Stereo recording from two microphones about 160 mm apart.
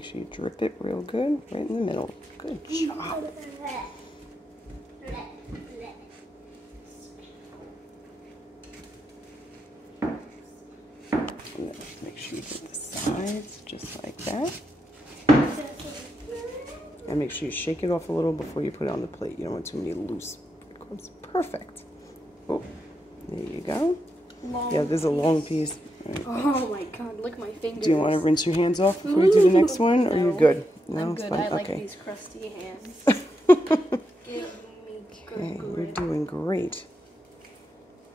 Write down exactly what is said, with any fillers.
So you drip it real good, right in the middle. Good job. Yeah, make sure you get the sides just like that. And make sure you shake it off a little before you put it on the plate. You don't want too many loose breadcrumbs. Perfect. Oh, there you go. Long yeah, there's a long piece. Right. Oh my god, look at my fingers. Do you want to rinse your hands off before you do the next one? Or no, are you good? No, I'm good. Fine. I like okay. these crusty hands. Give me okay, you're doing great.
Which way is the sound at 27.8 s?
30° left (ahead or behind).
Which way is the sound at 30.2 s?
15° left (ahead or behind).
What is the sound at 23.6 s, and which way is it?
Speech, 20° left (ahead or behind).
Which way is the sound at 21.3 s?
35° left (ahead or behind).